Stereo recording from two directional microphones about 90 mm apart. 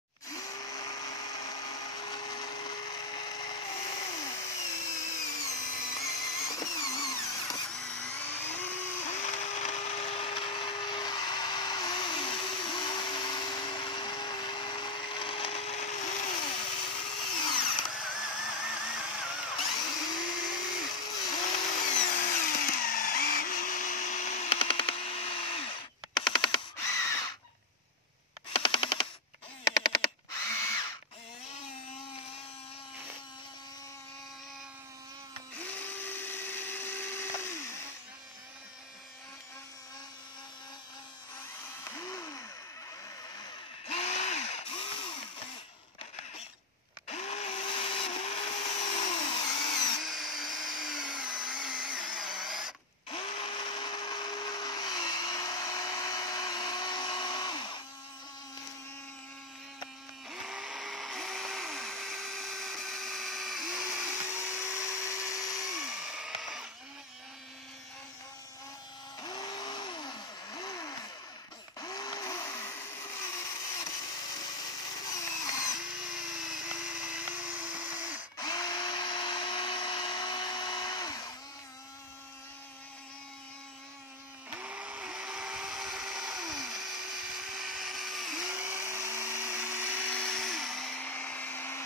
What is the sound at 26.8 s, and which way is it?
Drill, 35° left (ahead or behind).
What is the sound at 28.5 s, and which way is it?
Machine gun, 65° left (ahead or behind).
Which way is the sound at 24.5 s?
90° left.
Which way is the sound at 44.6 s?
80° left.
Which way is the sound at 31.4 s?
90° left.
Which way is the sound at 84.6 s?
15° right (ahead or behind).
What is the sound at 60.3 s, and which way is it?
Tools, 5° right (ahead or behind).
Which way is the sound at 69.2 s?
45° left (ahead or behind).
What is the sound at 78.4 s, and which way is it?
Drill, 45° left (ahead or behind).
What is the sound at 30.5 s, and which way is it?
Drill, 35° left (ahead or behind).